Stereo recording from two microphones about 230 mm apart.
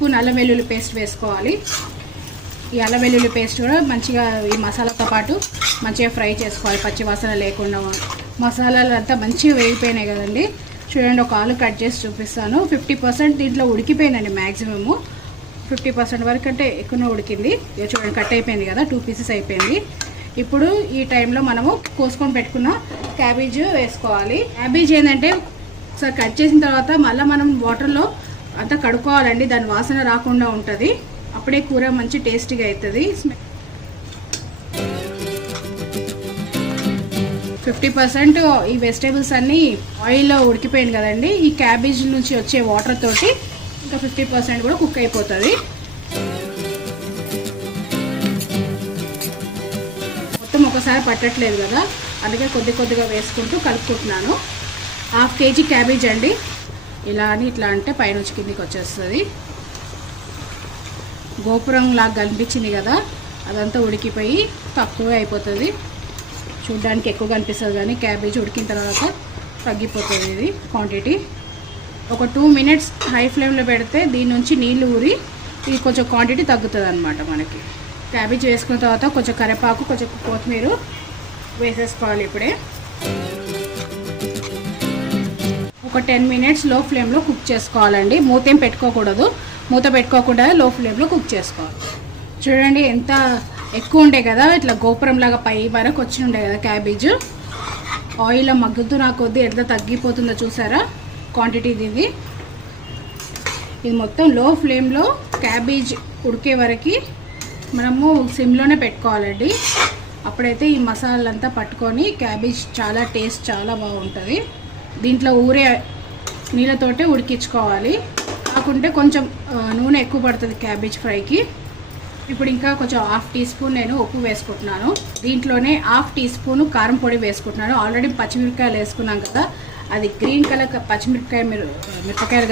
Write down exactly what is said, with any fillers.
Spoon అల్లం వెల్లుల్లి paste వేసుకోవాలి. ఈ అల్లం వెల్లుల్లి పేస్ట్ కూడా మంచిగా ఈ మసాలాతో పాటు మంచిగా ఫ్రై చేసుకోవాలి, పచ్చి వాసన లేకుండా. మసాలాలు అంతా మంచిగా వేగిపోయినాయి కదండి. చూడండి, ఒక ఆలు కట్ చేసి చూపిస్తాను. ఫిఫ్టీ పర్సెంట్ దీంట్లో ఉడికిపోయిందండి, మ్యాక్సిమము ఫిఫ్టీ పర్సెంట్ వరకు అంటే ఎక్కువ ఉడికింది. ఇక చూడండి, కట్ అయిపోయింది కదా, టూ పీసెస్ అయిపోయింది. ఇప్పుడు ఈ టైంలో మనము కోసుకొని పెట్టుకున్న క్యాబేజ్ వేసుకోవాలి. క్యాబేజ్ ఏంటంటే ఒకసారి కట్ చేసిన తర్వాత మళ్ళీ మనం వాటర్లో అంతా కడుక్కోవాలండి, దాని వాసన రాకుండా ఉంటుంది. అప్పుడే కూర మంచి టేస్టీగా అవుతుంది. ఫిఫ్టీ పర్సెంట్ ఈ వెజిటేబుల్స్ అన్నీ ఆయిల్లో ఉడికిపోయింది కదండి. ఈ క్యాబేజ్ నుంచి వచ్చే వాటర్ తోటి ఇంకా ఫిఫ్టీ పర్సెంట్ కూడా కుక్ అయిపోతుంది. మొత్తం ఒకసారి పట్టట్లేదు కదా, అందుకే కొద్ది కొద్దిగా వేసుకుంటూ కలుపుకుంటున్నాను. హాఫ్ కేజీ క్యాబేజ్ అండి. ఇలా అని ఇట్లా అంటే పైనుంచి కిందికి వచ్చేస్తుంది. గోపురం లాగా కనిపించింది కదా, అదంతా ఉడికిపోయి తక్కువే అయిపోతుంది. చూడ్డానికి ఎక్కువ కనిపిస్తుంది కానీ క్యాబేజ్ ఉడికిన తర్వాత తగ్గిపోతుంది ఇది క్వాంటిటీ. ఒక టూ మినిట్స్ హై ఫ్లేమ్లో పెడితే దీని నుంచి నీళ్ళు ఊరి ఇది కొంచెం క్వాంటిటీ తగ్గుతుంది అనమాట మనకి. క్యాబేజ్ వేసుకున్న తర్వాత కొంచెం కరివేపాకు, కొంచెం కొత్తిమీర వేసేసుకోవాలి. ఇప్పుడే ఒక టెన్ మినిట్స్ లో ఫ్లేమ్లో కుక్ చేసుకోవాలండి. మూత ఏం పెట్టుకోకూడదు, మూత పెట్టుకోకుండా లో ఫ్లేమ్లో కుక్ చేసుకోవాలి. చూడండి, ఎంత ఎక్కువ ఉండే కదా, ఇట్లా గోపురం లాగా పై వరకు వచ్చి ఉండే కదా క్యాబేజ్. ఆయిల్లో మగ్గుతూ నా కొద్దీ ఎంత తగ్గిపోతుందో చూసారా క్వాంటిటీ ఇది. ఇది మొత్తం లో ఫ్లేమ్లో క్యాబేజ్ ఉడికే వరకు మనము సిమ్లోనే పెట్టుకోవాలండి. అప్పుడైతే ఈ మసాలాలంతా పట్టుకొని క్యాబేజ్ చాలా టేస్ట్ చాలా బాగుంటుంది. దీంట్లో ఊరే నీళ్ళతోటే ఉడికించుకోవాలి, కాకుంటే కొంచెం నూనె ఎక్కువ పడుతుంది క్యాబేజ్ ఫ్రైకి. ఇప్పుడు ఇంకా కొంచెం హాఫ్ టీ స్పూన్ నేను ఉప్పు వేసుకుంటున్నాను. దీంట్లోనే హాఫ్ టీ స్పూన్ కారం పొడి వేసుకుంటున్నాను. ఆల్రెడీ పచ్చిమిరపకాయలు వేసుకున్నాం కదా, అది గ్రీన్ కలర్ పచ్చిమిరపకాయ మిరపకాయలు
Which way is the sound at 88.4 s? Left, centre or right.
Right.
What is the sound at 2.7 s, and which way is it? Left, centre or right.
A woman's voice, right.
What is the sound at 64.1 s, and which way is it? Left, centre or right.
Speech, right.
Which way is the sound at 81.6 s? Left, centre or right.
Right.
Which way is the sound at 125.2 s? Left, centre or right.
Right.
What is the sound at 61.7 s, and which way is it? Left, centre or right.
Speech, right.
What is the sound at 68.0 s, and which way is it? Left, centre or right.
Speech, right.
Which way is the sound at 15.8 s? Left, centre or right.
Right.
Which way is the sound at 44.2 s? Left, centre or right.
Right.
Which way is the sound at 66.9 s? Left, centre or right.
Right.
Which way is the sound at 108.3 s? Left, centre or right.
Right.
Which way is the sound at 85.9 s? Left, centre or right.
Right.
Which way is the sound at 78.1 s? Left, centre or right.
Right.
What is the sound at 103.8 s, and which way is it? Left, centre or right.
A woman's voice, right.